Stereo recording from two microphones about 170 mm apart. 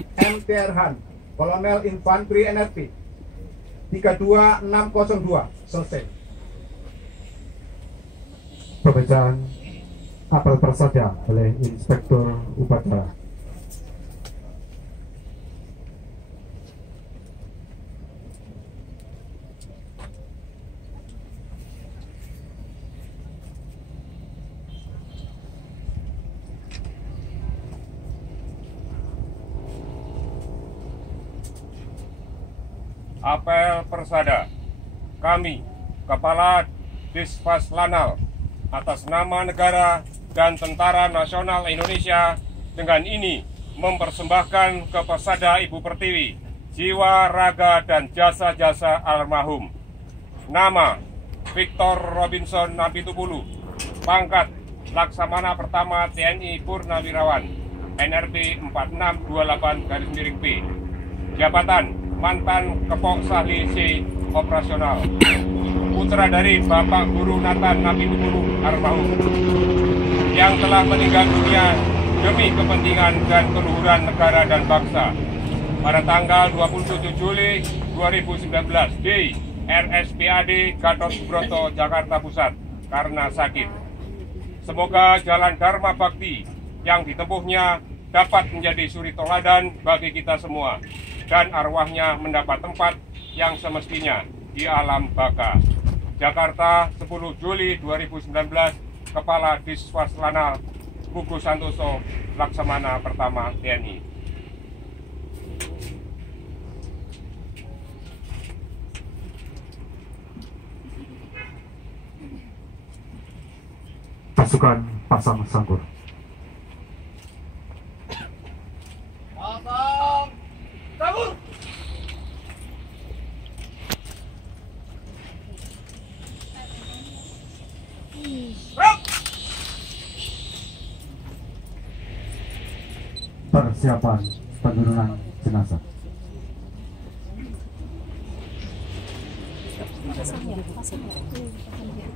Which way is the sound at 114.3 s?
50° left (ahead or behind).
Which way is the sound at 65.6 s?
45° left (ahead or behind).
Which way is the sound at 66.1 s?
25° left (ahead or behind).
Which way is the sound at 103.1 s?
10° left (ahead or behind).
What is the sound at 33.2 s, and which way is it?
A man's voice, 10° right (ahead or behind).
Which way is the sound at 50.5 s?
20° left (ahead or behind).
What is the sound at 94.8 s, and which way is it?
A man's voice, 20° left (ahead or behind).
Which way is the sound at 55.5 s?
25° left (ahead or behind).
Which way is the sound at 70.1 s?
20° left (ahead or behind).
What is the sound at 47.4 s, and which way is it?
Speech, 15° left (ahead or behind).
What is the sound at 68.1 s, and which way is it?
Speech, 40° left (ahead or behind).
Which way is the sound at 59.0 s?
25° left (ahead or behind).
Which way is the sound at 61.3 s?
25° left (ahead or behind).